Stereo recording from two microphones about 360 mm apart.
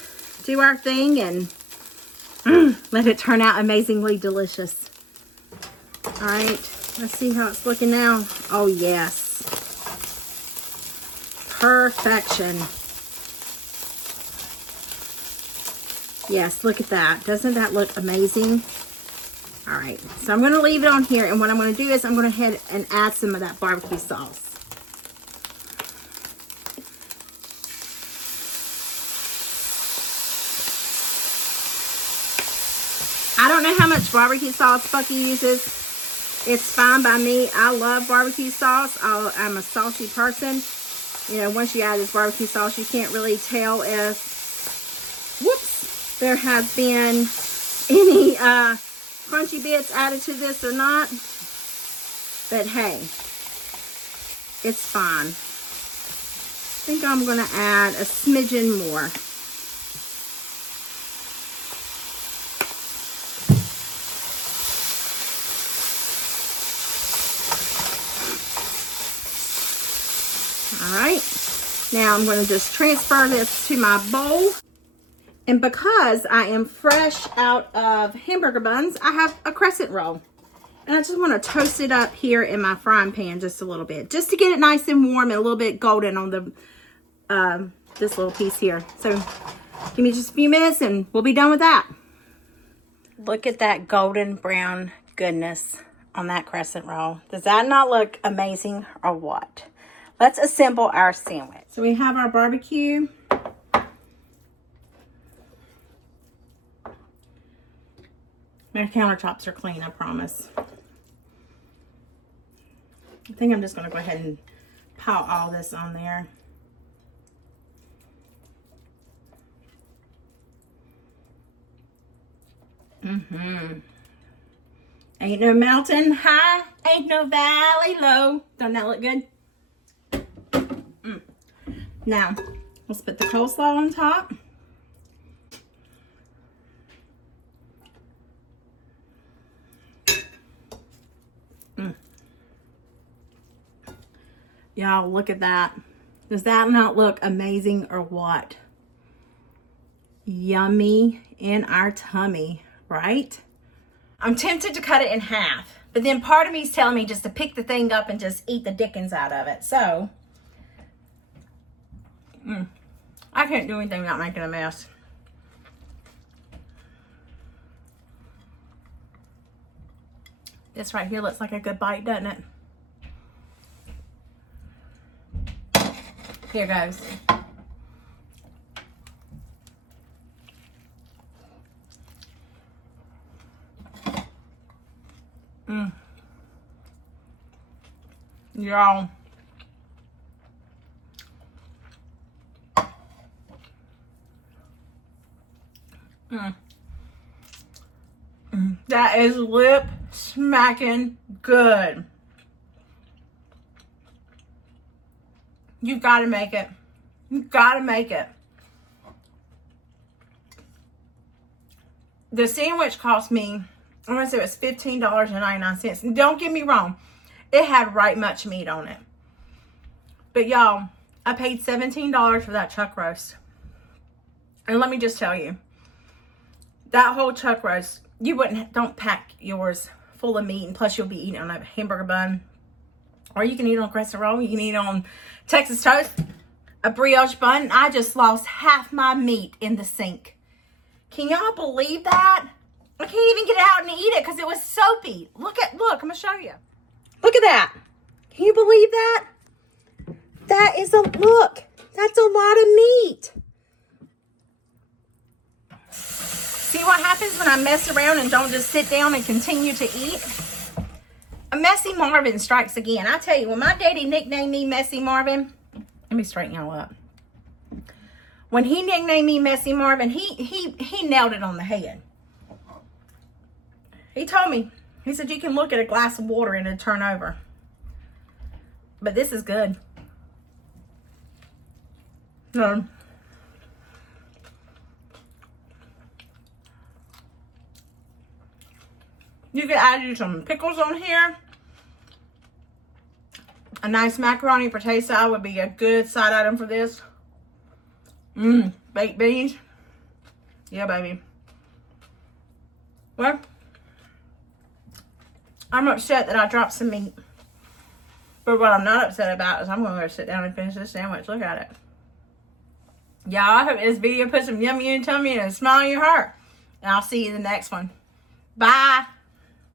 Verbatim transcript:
do our thing and mm, let it turn out amazingly delicious. All right, let's see how it's looking now. Oh, yes. Perfection. Yes, look at that. Doesn't that look amazing? All right, so I'm going to leave it on here, and what I'm going to do is I'm going to head and add some of that barbecue sauce. I don't know how much barbecue sauce Bucky uses. It's fine by me. I love barbecue sauce. I'll, I'm a saucy person. You know, once you add this barbecue sauce, you can't really tell if, whoops, there has been any uh, crunchy bits added to this or not. But hey, it's fine. I think I'm going to add a smidgen more. All right, now I'm going to just transfer this to my bowl. And because I am fresh out of hamburger buns, I have a crescent roll. And I just want to toast it up here in my frying pan just a little bit, just to get it nice and warm and a little bit golden on the um, this little piece here. So give me just a few minutes and we'll be done with that. Look at that golden brown goodness on that crescent roll. Does that not look amazing or what? Let's assemble our sandwich. So we have our barbecue. My countertops are clean, I promise. I think I'm just going to go ahead and pile all this on there. Mm-hmm. Ain't no mountain high, ain't no valley low. Don't that look good? Mm. Now, let's put the coleslaw on top. Mm. Y'all, look at that. Does that not look amazing or what? Yummy in our tummy, right? I'm tempted to cut it in half, but then part of me is telling me just to pick the thing up and just eat the dickens out of it. So Mm. I can't do anything without making a mess. This right here looks like a good bite, doesn't it? Here goes. Mm. Y'all. Mm. Mm. That is lip smacking good. You gotta make it. You gotta make it. The sandwich cost me, I want to say it was fifteen dollars and ninety-nine cents. Don't get me wrong. It had right much meat on it. But y'all, I paid seventeen dollars for that chuck roast. And let me just tell you, that whole chuck roast, you wouldn't, don't pack yours full of meat, and plus you'll be eating on a hamburger bun. Or you can eat on a crescent roll. You can eat on Texas toast, a brioche bun. I just lost half my meat in the sink. Can y'all believe that? I can't even get it out and eat it because it was soapy. Look at, look, I'm going to show you. Look at that. Can you believe that? That is a, look, that's a lot of meat. See what happens when I mess around and don't just sit down and continue to eat? A Messy Marvin strikes again. I tell you, when my daddy nicknamed me Messy Marvin, let me straighten y'all up. When he nicknamed me Messy Marvin, he he he nailed it on the head. He told me, he said, you can look at a glass of water and it'll turn over. But this is good. No. You can add you some pickles on here. A nice macaroni potato salad would be a good side item for this. Mmm, baked beans. Yeah, baby. Well, I'm upset that I dropped some meat. But what I'm not upset about is I'm going to go sit down and finish this sandwich. Look at it. Y'all, I hope this video put some yummy in your tummy and a smile in your heart. And I'll see you in the next one. Bye.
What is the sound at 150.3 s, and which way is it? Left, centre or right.
Speech, right.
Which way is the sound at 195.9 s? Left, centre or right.
Centre.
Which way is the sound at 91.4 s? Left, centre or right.
Centre.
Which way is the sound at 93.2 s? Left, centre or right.
Centre.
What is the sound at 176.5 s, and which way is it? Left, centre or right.
Dishes, centre.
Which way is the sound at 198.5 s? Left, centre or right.
Centre.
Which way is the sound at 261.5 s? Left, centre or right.
Centre.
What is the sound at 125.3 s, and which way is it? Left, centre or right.
A woman's voice, centre.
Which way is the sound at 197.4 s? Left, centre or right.
Centre.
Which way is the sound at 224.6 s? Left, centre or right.
Centre.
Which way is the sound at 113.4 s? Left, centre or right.
Centre.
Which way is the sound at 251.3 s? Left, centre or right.
Centre.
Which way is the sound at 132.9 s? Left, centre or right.
Centre.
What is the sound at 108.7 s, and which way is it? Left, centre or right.
Speech, centre.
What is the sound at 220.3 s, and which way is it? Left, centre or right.
Speech, centre.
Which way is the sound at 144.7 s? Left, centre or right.
Right.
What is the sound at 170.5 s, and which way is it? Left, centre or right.
Speech, centre.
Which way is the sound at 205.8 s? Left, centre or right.
Centre.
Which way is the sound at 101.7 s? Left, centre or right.
Centre.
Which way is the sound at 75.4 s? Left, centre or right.
Centre.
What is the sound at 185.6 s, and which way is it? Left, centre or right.
Speech, centre.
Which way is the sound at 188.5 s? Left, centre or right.
Centre.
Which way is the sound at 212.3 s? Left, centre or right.
Centre.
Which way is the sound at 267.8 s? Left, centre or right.
Centre.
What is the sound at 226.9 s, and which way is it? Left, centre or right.
Speech, centre.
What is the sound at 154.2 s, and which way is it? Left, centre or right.
A woman's voice, centre.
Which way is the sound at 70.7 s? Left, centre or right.
Centre.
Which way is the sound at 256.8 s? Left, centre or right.
Centre.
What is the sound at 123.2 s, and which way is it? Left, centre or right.
A woman's voice, centre.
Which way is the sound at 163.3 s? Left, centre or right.
Centre.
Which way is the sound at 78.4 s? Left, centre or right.
Centre.